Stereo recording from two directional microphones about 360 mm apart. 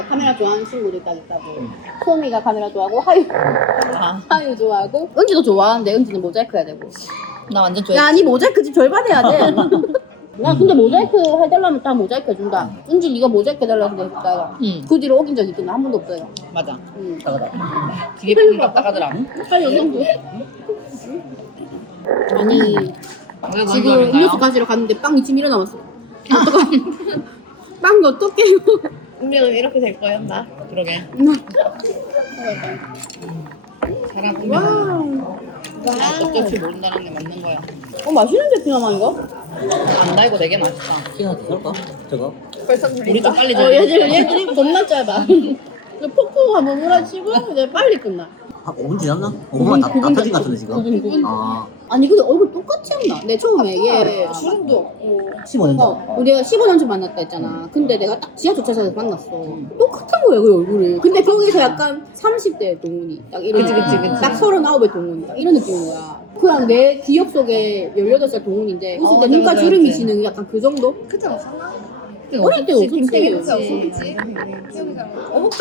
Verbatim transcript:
카메라 좋아하는 친구도 있다 있다고. 소미가 카메라 좋아하고 하유 아. 하유 좋아하고 은지도 좋아하는데 은지는 모자이크 해야 되고. 나 완전 좋아해. 야, 니 모자이크 집 절반 해야 돼. 야, 근데 모자이크 해달라면 다 모자이크 해준다. 은지 니가 모자이크 해달라고 했다가 응. 그 뒤로 오긴 적이 있구나. 한 번도 없어요. 맞아. 응. 되게 뿔 딱딱하더라. 빨리 영상 줘. 아니 지금 음료수 가지러 갔는데 빵이 지금 일어나왔어. 빵이 어떡해요? 운명은 이렇게 될 거였나? 그러게. 사람 운명은 어쩔 줄 모른다는 게 맞는 거야. 어, 맛있는데 피나마 이거? 안 달고 되게 맛있다. 피나 썰까? 저거? 벌써 우리 좀 빨리 줘. 어, 얘들, 얘들이 겁나 짧아. 포크 한번 몰아치고 이제 빨리 끝나. 아, 오 분 지났나? 오 분만 다, 다 터진 것 같은데 지금? 구 분. 아. 아니 근데 얼굴 똑같이 했나? 내 처음에 얘 주름도 없고 십오 년 전? 어, 우리가 십오 년 전 만났다 했잖아. 근데 내가 딱 지하 주차장에서 만났어. 똑같은 거야 그 얼굴이. 근데 거기서 약간 삼십 대 동훈이 딱 이런 그치, 그치, 그치. 딱 서른아홉의 동훈이 딱 이런 느낌인 거야. 그냥 내 기억 속에 열여덟 살 동훈인데 웃을 때 어, 눈가 주름이 지는 약간 그 정도? 그때 없었나? 어릴 때 없었지. 없었지.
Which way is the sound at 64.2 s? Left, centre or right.
Centre.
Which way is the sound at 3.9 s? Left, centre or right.
Centre.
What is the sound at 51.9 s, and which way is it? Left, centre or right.
A woman's voice, centre.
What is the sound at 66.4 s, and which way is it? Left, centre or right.
A woman's voice, centre.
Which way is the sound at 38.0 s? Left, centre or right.
Centre.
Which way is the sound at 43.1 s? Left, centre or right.
Centre.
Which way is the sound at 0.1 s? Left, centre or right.
Centre.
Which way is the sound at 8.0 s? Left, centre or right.
Centre.